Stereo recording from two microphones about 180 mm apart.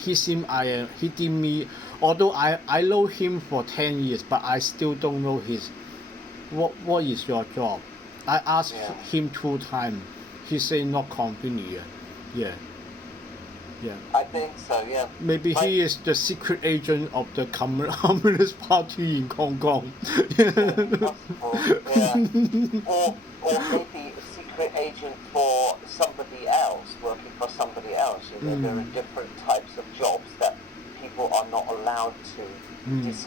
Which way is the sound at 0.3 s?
20° right (ahead or behind).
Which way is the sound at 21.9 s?
35° left (ahead or behind).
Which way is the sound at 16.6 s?
15° right (ahead or behind).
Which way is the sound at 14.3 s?
35° left (ahead or behind).